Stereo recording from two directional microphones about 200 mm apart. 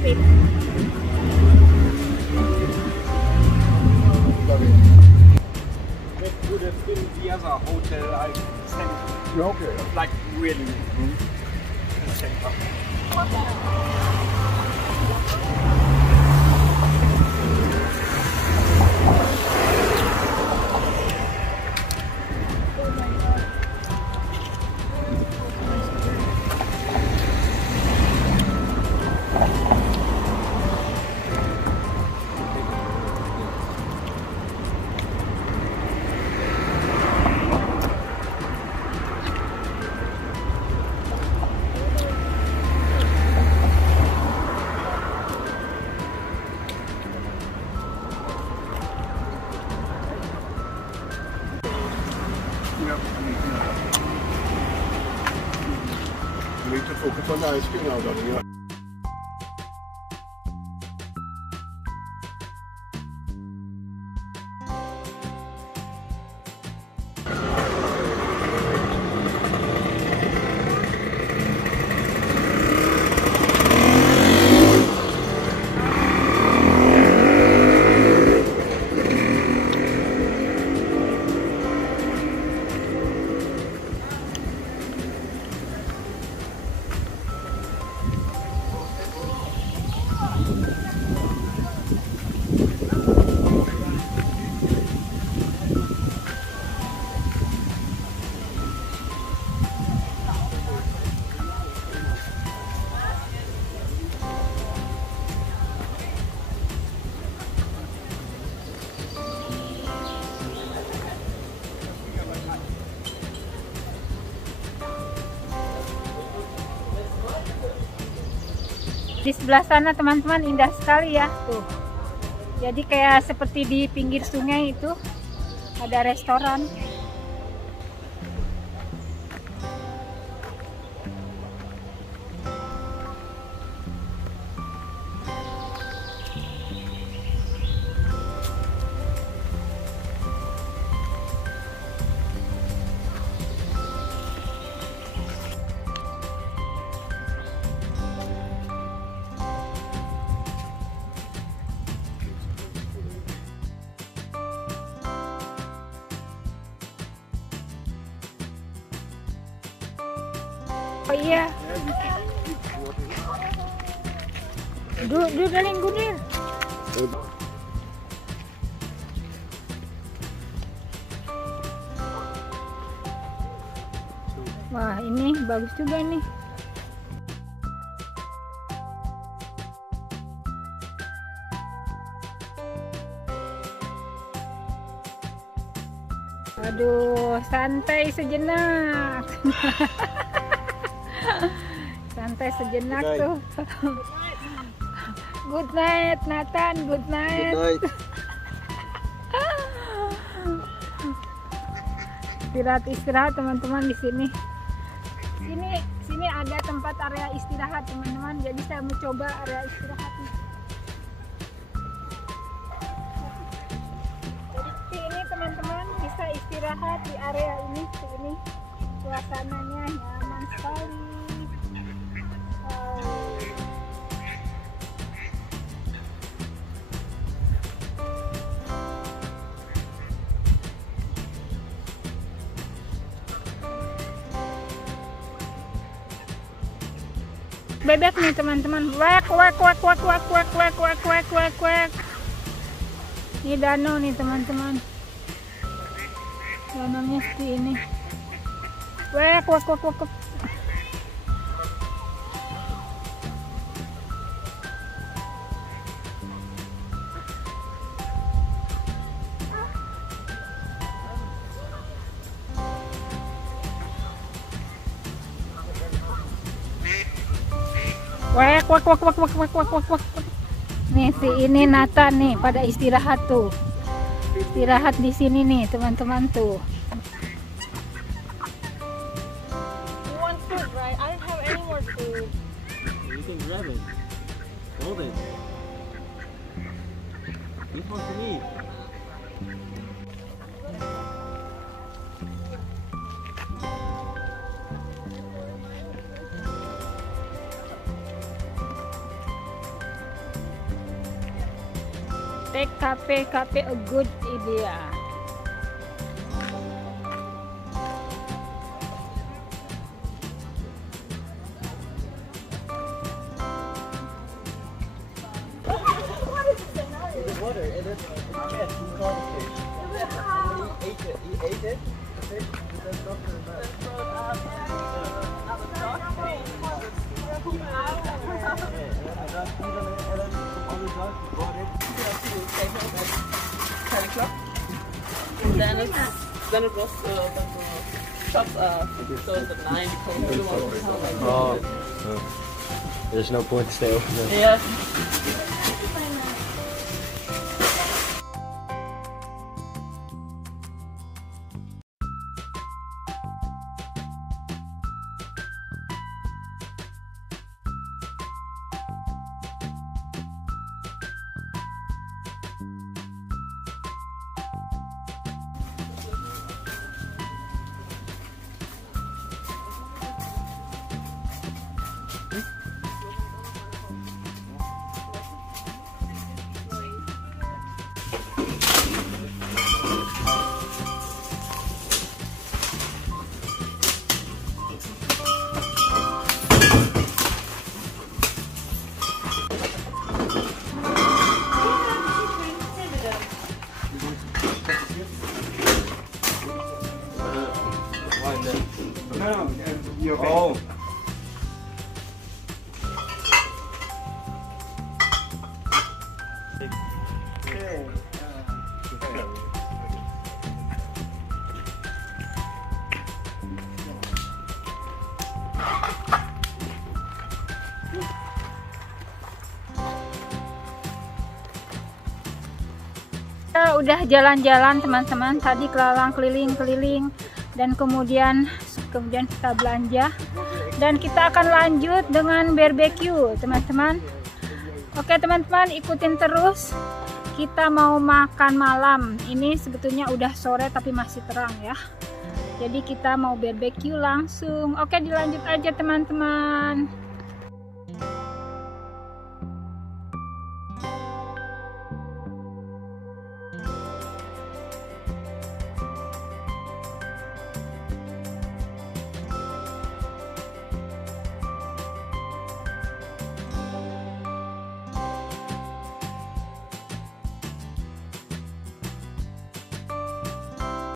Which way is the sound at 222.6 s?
Centre (ahead or behind).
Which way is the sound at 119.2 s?
5° left (ahead or behind).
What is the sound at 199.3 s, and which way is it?
Music, 5° right (ahead or behind).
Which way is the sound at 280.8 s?
30° right (ahead or behind).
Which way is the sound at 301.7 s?
Centre (ahead or behind).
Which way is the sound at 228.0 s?
Centre (ahead or behind).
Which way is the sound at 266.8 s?
30° left (ahead or behind).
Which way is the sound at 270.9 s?
Centre (ahead or behind).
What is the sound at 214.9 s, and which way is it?
Music, 5° left (ahead or behind).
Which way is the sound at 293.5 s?
Centre (ahead or behind).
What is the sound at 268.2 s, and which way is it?
A woman's voice, centre (ahead or behind).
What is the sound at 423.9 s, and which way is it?
Music, 5° right (ahead or behind).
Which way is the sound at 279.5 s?
Centre (ahead or behind).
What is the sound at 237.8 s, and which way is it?
Speech, 5° left (ahead or behind).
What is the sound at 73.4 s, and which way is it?
Vehicle, 40° left (ahead or behind).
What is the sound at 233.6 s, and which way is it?
Music, centre (ahead or behind).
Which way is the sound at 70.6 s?
55° left (ahead or behind).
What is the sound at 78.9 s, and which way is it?
Chainsaw, 55° right (ahead or behind).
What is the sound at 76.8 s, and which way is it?
Vehicle, 45° right (ahead or behind).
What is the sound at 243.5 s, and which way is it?
Speech, centre (ahead or behind).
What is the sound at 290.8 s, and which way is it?
Music, centre (ahead or behind).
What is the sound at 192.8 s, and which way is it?
Speech, centre (ahead or behind).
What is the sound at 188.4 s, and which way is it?
Cat, centre (ahead or behind).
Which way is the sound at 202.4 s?
10° right (ahead or behind).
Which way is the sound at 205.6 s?
5° right (ahead or behind).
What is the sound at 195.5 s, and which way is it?
Speech, centre (ahead or behind).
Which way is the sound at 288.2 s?
15° right (ahead or behind).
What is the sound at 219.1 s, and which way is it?
Music, centre (ahead or behind).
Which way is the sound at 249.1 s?
15° right (ahead or behind).